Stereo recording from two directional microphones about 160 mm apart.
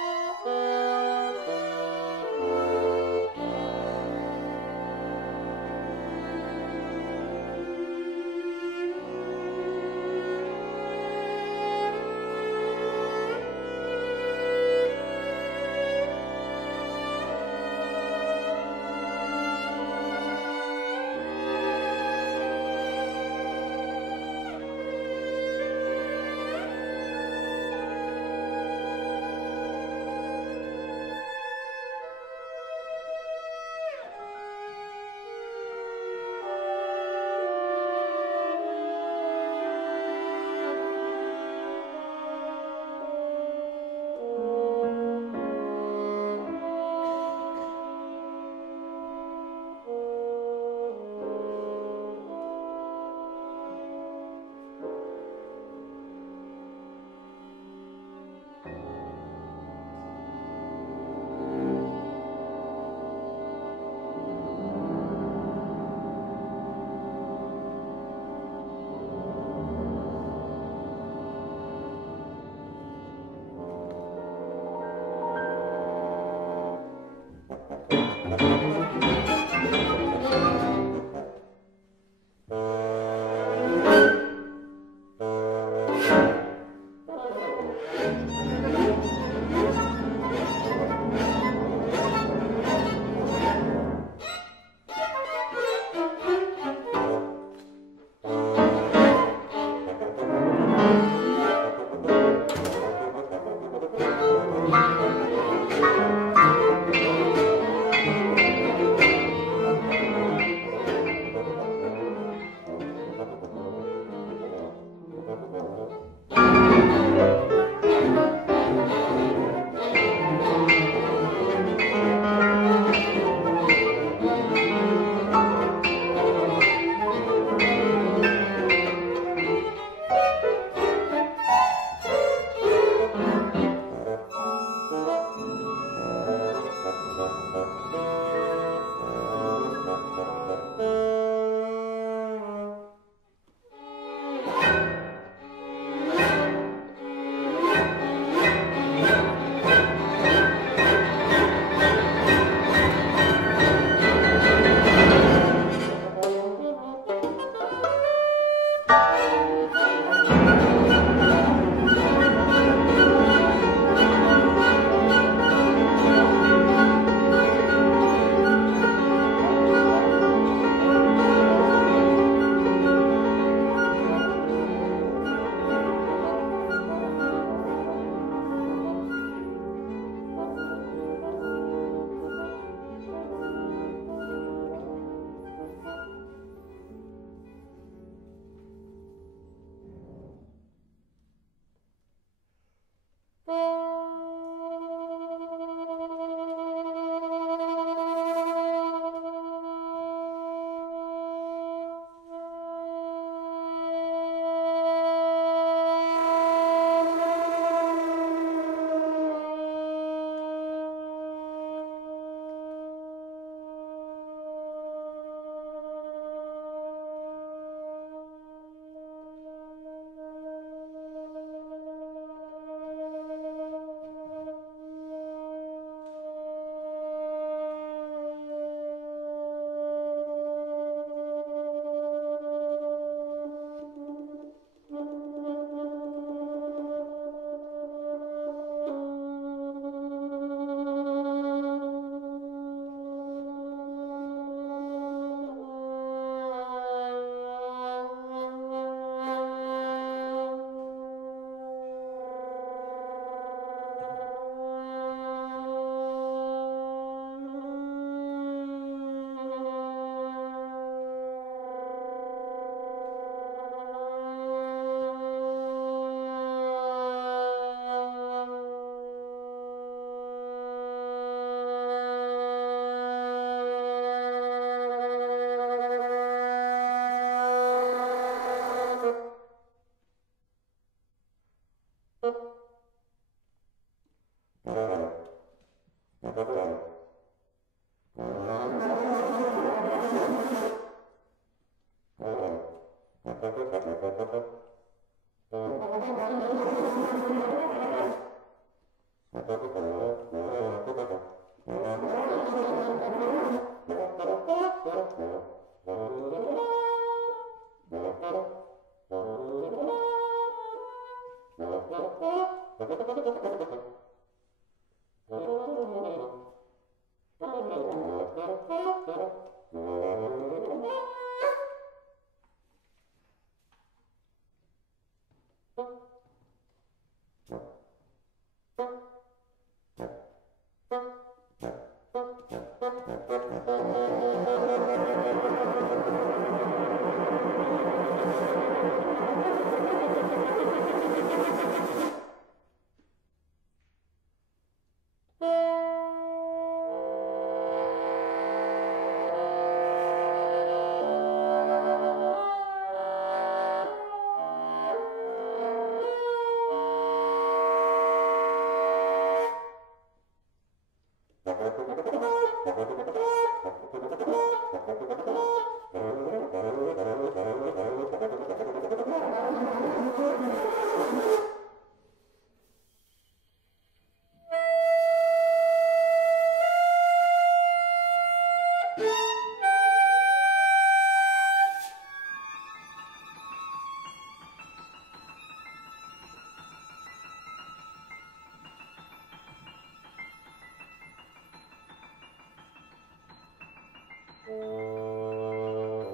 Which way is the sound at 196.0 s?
45° right (ahead or behind).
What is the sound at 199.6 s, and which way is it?
Wind instrument, 40° right (ahead or behind).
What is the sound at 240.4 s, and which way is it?
Music, 40° right (ahead or behind).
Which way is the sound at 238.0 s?
45° right (ahead or behind).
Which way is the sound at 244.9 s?
40° right (ahead or behind).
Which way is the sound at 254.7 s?
40° right (ahead or behind).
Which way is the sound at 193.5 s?
45° right (ahead or behind).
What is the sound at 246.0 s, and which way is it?
Music, 45° right (ahead or behind).